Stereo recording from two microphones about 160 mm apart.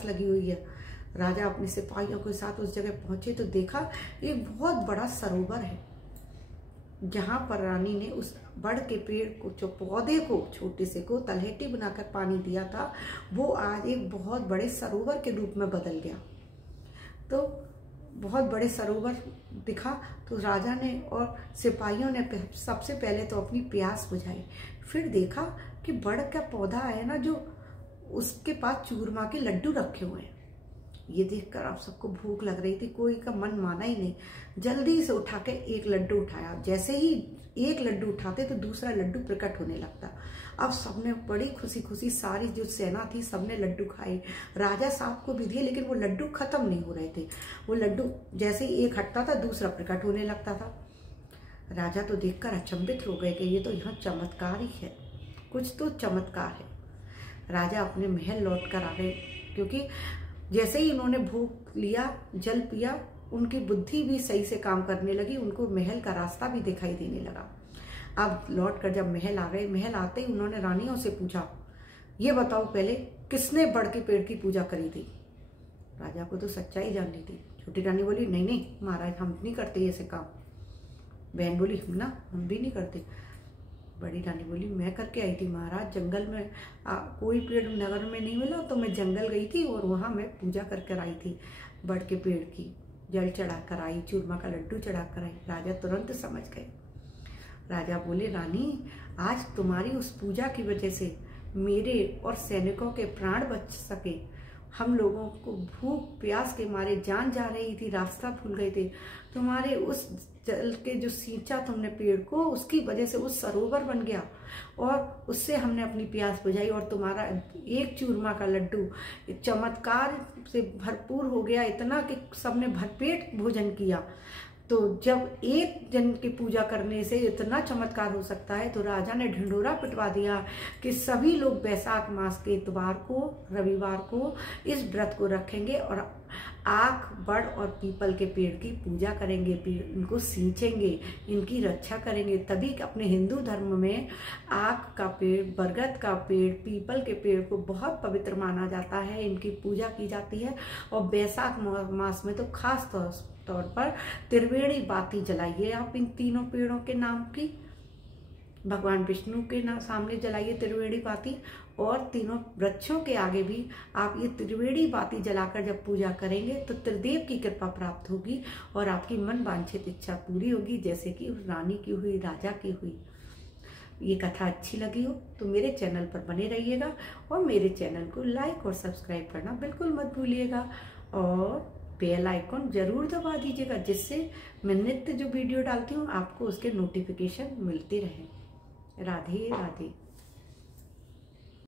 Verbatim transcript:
लगी हुई है। राजा अपने सिपाहियों के साथ उस जगह पहुंचे तो देखा एक बहुत बड़ा सरोवर है, जहां पर रानी ने उस बड़ के पेड़ को, जो पौधे को छोटे से को तलहटी बनाकर पानी दिया था, वो आज एक बहुत बड़े सरोवर के रूप में बदल गया। तो बहुत बड़े सरोवर दिखा तो राजा ने और सिपाहियों ने सबसे पहले तो अपनी प्यास बुझाई। फिर देखा कि बड़ का पौधा है ना, जो उसके पास चूरमा के लड्डू रखे हुए हैं। ये देखकर आप सबको भूख लग रही थी, कोई का मन माना ही नहीं। जल्दी से उठा के एक लड्डू उठाया। जैसे ही एक लड्डू उठाते तो दूसरा लड्डू प्रकट होने लगता। अब सबने बड़ी खुशी खुशी, सारी जो सेना थी सबने लड्डू खाए। राजा साहब को भी दिए, लेकिन वो लड्डू खत्म नहीं हो रहे थे। वो लड्डू जैसे ही एक हटता था दूसरा प्रकट होने लगता था। राजा तो देखकर अचंभित हो गए कि ये तो यहाँ चमत्कार ही है, कुछ तो चमत्कार है। राजा अपने महल लौट कर आ गए, क्योंकि जैसे ही उन्होंने भूख लिया, जल पिया, उनकी बुद्धि भी सही से काम करने लगी, उनको महल का रास्ता भी दिखाई देने लगा। अब लौट कर जब महल आ गए, महल आते ही उन्होंने रानियों से पूछा, ये बताओ पहले किसने बड़ के पेड़ की पूजा करी थी? राजा को तो सच्चाई जाननी थी। छोटी रानी बोली, नहीं नहीं महाराज, हम नहीं करते ऐसे काम। बहन बोली, ना हम भी नहीं करते। बड़ी रानी बोली, मैं करके आई थी महाराज, जंगल में आ, कोई पेड़ नगर में नहीं मिला तो मैं जंगल गई थी और वहाँ मैं पूजा कर कर आई थी बड़ के पेड़ की, जल चढ़ा कर आई, चूरमा का लड्डू चढ़ा कर आई। राजा तुरंत समझ गए। राजा बोले, रानी आज तुम्हारी उस पूजा की वजह से मेरे और सैनिकों के प्राण बच सके। हम लोगों को भूख प्यास के मारे जान जा रही थी, रास्ता भूल गए थे। तुम्हारे उस जल के जो सींचा तुमने पेड़ को, उसकी वजह से उस सरोवर बन गया और उससे हमने अपनी प्यास बुझाई और तुम्हारा एक चूरमा का लड्डू चमत्कार से भरपूर हो गया, इतना कि सबने भरपेट भोजन किया। तो जब एक जन की पूजा करने से इतना चमत्कार हो सकता है, तो राजा ने ढिंढोरा पिटवा दिया कि सभी लोग बैसाख मास के इतवार को, रविवार को इस व्रत को रखेंगे और आख, बड़ और पीपल के पेड़ की पूजा करेंगे, इनको सींचेंगे, इनकी रक्षा करेंगे। तभी अपने हिंदू धर्म में आख का पेड़, बरगद का पेड़, पीपल के पेड़ को बहुत पवित्र माना जाता है, इनकी पूजा की जाती है। और बैसाख मास में तो खास तौर तौर पर त्रिवेणी बाती जलाइए आप इन तीनों पेड़ों के नाम की, भगवान विष्णु के नाम सामने जलाइए त्रिवेणी बाती, और तीनों वृक्षों के आगे भी आप ये त्रिवेणी बाती जलाकर जब पूजा करेंगे तो त्रिदेव की कृपा प्राप्त होगी और आपकी मन वांछित इच्छा पूरी होगी, जैसे कि उस रानी की हुई, राजा की हुई। ये कथा अच्छी लगी हो तो मेरे चैनल पर बने रहिएगा और मेरे चैनल को लाइक और सब्सक्राइब करना बिल्कुल मत भूलिएगा और बेल आइकॉन जरूर दबा दीजिएगा, जिससे मैं नित्य जो वीडियो डालती हूँ आपको उसके नोटिफिकेशन मिलते रहें। राधे राधे।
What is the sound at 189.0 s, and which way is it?
A woman's voice, 10° left (ahead or behind).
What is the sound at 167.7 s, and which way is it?
A woman's voice, 10° left (ahead or behind).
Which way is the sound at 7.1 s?
15° left (ahead or behind).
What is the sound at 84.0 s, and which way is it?
A woman's voice, 10° left (ahead or behind).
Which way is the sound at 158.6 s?
10° left (ahead or behind).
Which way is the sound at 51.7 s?
10° left (ahead or behind).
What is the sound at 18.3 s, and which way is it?
A woman's voice, 15° left (ahead or behind).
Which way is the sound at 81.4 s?
10° left (ahead or behind).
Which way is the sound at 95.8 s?
10° left (ahead or behind).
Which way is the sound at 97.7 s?
10° left (ahead or behind).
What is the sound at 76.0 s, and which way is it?
A woman's voice, 10° left (ahead or behind).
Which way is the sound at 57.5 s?
10° left (ahead or behind).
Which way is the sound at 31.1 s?
15° left (ahead or behind).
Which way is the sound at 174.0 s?
10° left (ahead or behind).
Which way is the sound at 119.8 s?
10° left (ahead or behind).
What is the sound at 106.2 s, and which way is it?
Speech, 10° left (ahead or behind).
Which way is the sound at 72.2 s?
10° left (ahead or behind).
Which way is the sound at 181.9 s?
10° left (ahead or behind).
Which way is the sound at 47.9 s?
15° left (ahead or behind).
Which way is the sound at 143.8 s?
10° left (ahead or behind).